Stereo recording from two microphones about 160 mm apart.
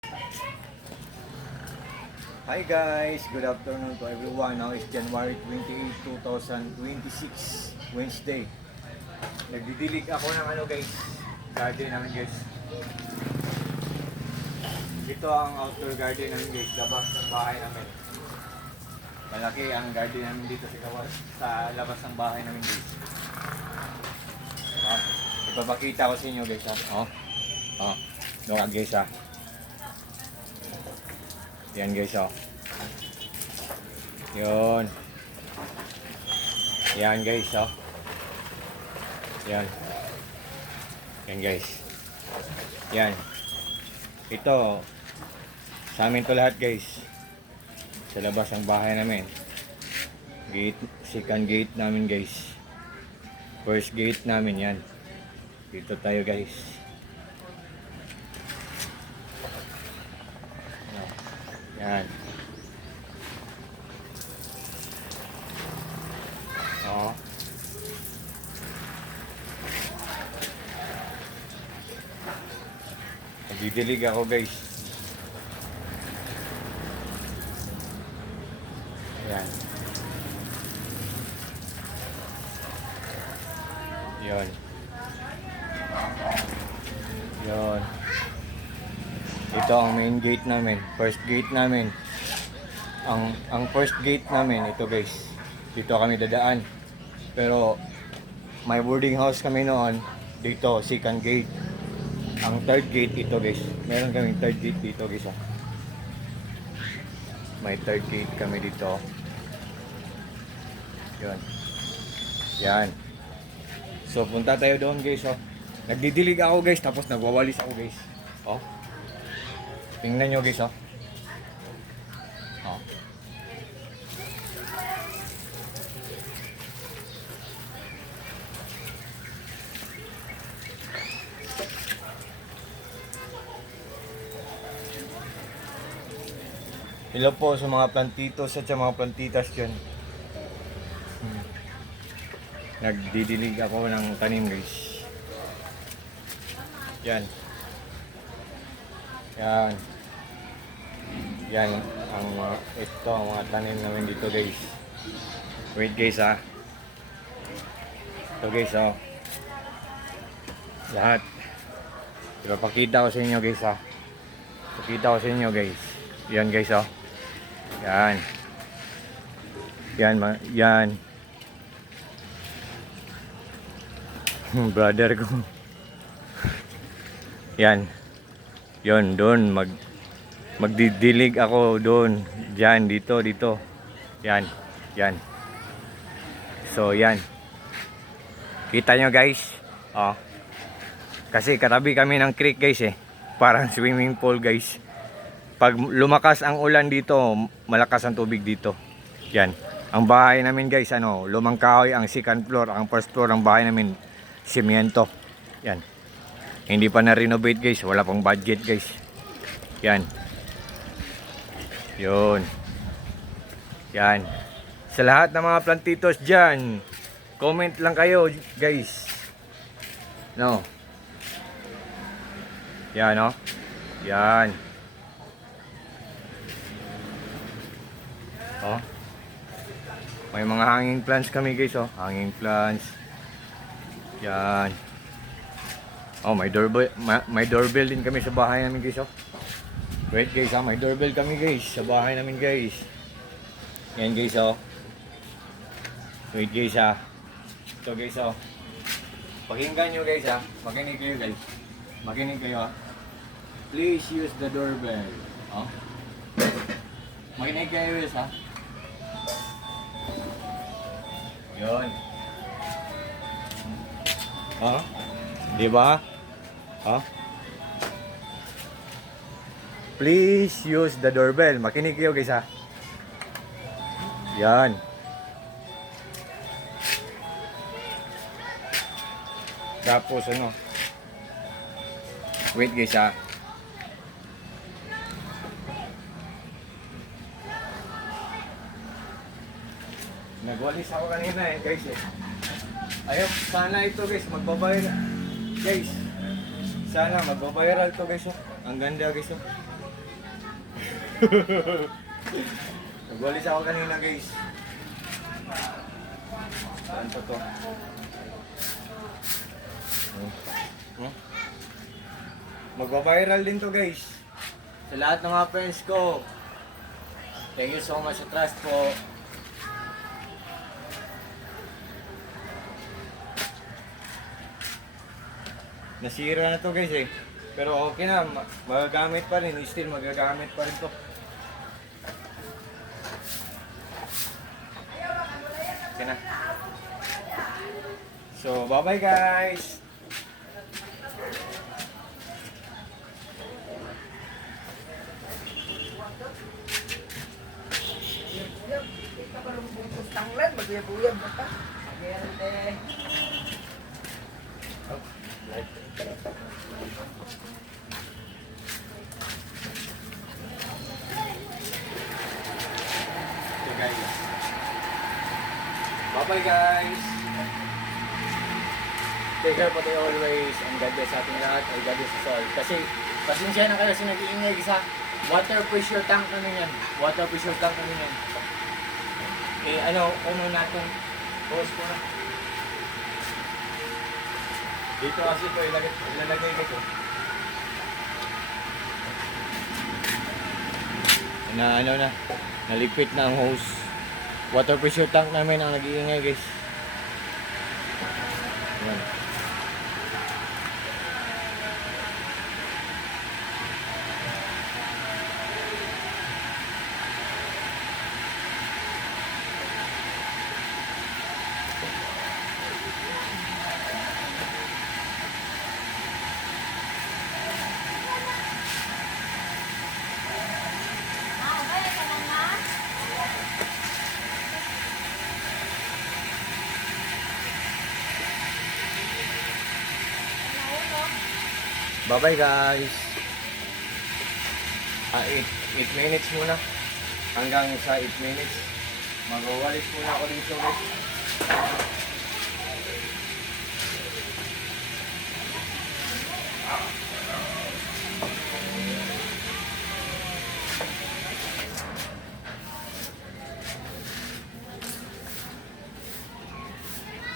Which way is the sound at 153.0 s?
35° right (ahead or behind).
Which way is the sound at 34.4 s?
45° right (ahead or behind).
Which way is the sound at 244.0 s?
35° right (ahead or behind).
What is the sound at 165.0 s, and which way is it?
Speech, 15° right (ahead or behind).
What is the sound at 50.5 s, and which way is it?
Speech, 45° right (ahead or behind).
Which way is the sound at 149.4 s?
30° right (ahead or behind).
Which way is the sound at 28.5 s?
40° right (ahead or behind).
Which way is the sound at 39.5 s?
40° right (ahead or behind).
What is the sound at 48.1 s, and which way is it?
Speech, 50° right (ahead or behind).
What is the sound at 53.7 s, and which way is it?
Speech, 40° right (ahead or behind).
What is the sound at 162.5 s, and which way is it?
Speech, 40° right (ahead or behind).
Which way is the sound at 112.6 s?
25° right (ahead or behind).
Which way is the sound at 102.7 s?
40° right (ahead or behind).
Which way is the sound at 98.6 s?
25° right (ahead or behind).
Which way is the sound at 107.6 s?
20° right (ahead or behind).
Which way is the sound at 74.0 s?
40° right (ahead or behind).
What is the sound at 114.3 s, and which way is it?
Speech, 45° right (ahead or behind).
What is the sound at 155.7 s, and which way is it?
Speech, 60° right (ahead or behind).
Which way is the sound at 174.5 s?
20° right (ahead or behind).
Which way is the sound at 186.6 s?
10° left (ahead or behind).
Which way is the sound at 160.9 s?
60° right (ahead or behind).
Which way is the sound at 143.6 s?
65° right (ahead or behind).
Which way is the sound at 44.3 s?
55° right (ahead or behind).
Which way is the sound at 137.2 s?
30° right (ahead or behind).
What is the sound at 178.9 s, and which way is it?
Speech, centre (ahead or behind).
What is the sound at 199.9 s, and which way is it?
Speech, 15° right (ahead or behind).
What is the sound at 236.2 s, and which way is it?
Speech, 10° right (ahead or behind).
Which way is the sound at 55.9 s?
45° right (ahead or behind).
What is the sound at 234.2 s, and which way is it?
Speech, 5° left (ahead or behind).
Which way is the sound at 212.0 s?
5° right (ahead or behind).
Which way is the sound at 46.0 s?
55° right (ahead or behind).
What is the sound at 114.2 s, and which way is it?
Speech, 40° right (ahead or behind).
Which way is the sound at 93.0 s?
30° right (ahead or behind).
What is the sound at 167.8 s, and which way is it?
Speech, 5° right (ahead or behind).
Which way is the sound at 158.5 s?
60° right (ahead or behind).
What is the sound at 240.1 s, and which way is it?
Speech, 25° right (ahead or behind).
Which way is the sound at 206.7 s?
Centre (ahead or behind).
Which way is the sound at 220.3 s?
20° right (ahead or behind).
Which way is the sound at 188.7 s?
10° left (ahead or behind).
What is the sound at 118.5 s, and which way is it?
Speech, 40° right (ahead or behind).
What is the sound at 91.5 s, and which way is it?
Speech, 30° right (ahead or behind).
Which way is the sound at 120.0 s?
35° right (ahead or behind).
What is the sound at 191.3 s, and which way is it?
Speech, 15° left (ahead or behind).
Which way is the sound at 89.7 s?
30° right (ahead or behind).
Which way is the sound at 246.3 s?
45° right (ahead or behind).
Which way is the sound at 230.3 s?
10° left (ahead or behind).